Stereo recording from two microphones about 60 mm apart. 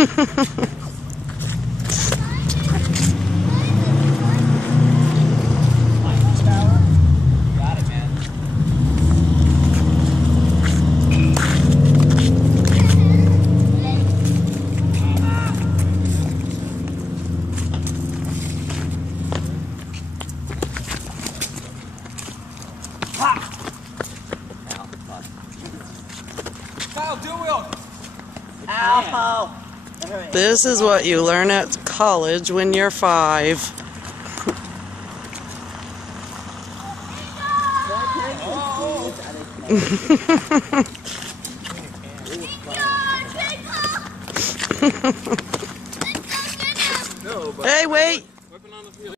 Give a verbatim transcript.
This is what you learn at college when you're five. Hey, wait!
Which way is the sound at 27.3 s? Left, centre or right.
Right.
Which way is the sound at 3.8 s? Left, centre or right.
Centre.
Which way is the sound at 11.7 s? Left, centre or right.
Right.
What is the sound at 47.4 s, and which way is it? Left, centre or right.
Speech, right.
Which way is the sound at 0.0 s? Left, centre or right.
Right.